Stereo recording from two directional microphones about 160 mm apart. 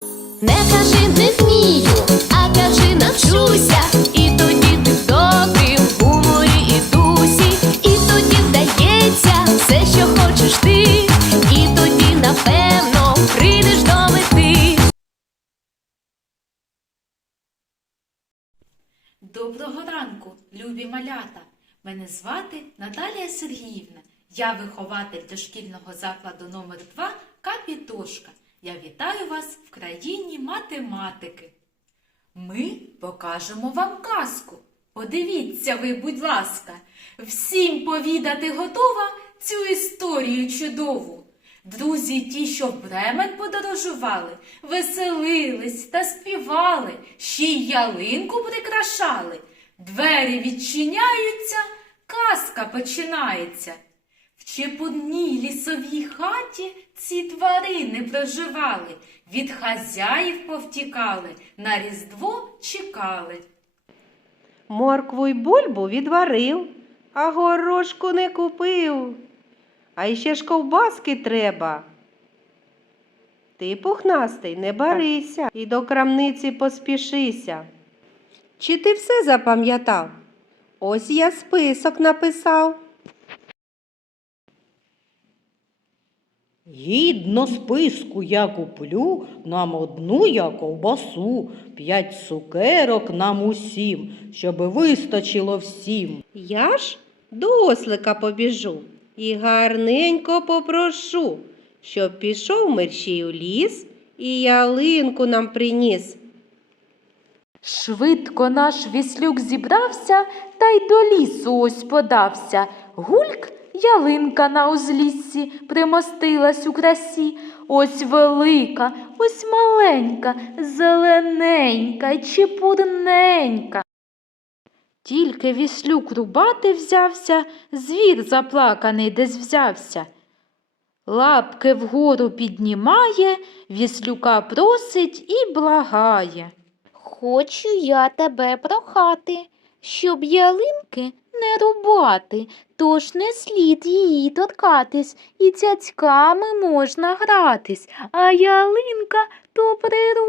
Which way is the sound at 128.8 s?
30° left (ahead or behind).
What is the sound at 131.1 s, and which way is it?
A woman's voice, 30° left (ahead or behind).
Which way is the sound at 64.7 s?
5° left (ahead or behind).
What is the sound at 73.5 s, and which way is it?
A woman's voice, 5° left (ahead or behind).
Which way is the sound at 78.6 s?
20° left (ahead or behind).